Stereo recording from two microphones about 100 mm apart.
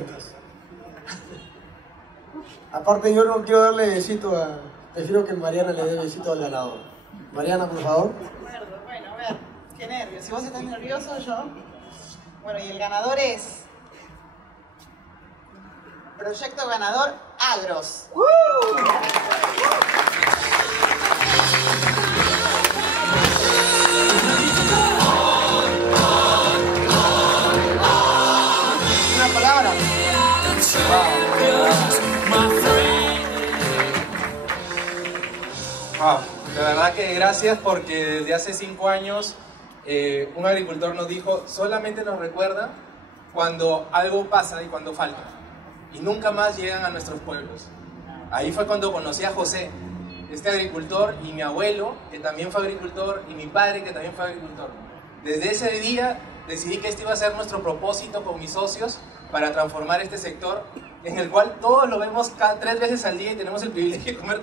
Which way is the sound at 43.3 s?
20° right (ahead or behind).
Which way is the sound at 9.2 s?
10° right (ahead or behind).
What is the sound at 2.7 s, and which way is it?
A man's voice, 15° right (ahead or behind).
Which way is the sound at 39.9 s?
15° right (ahead or behind).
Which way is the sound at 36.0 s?
15° right (ahead or behind).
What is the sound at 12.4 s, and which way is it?
A man's voice, 15° right (ahead or behind).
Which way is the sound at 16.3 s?
15° right (ahead or behind).